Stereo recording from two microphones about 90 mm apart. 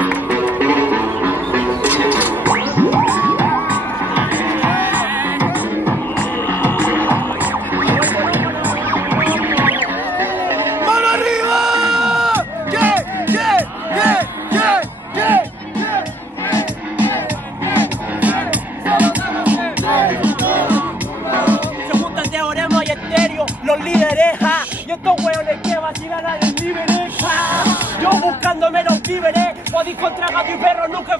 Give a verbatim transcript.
Los líderes, ja, y estos hueones que vacilan al líderes, ja. Yo buscándome los víveres, podéis contra gato y perro nunca.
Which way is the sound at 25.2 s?
10° right (ahead or behind).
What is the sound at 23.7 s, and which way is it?
Music, 15° left (ahead or behind).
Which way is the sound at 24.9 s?
10° left (ahead or behind).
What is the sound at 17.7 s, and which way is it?
Music, 20° right (ahead or behind).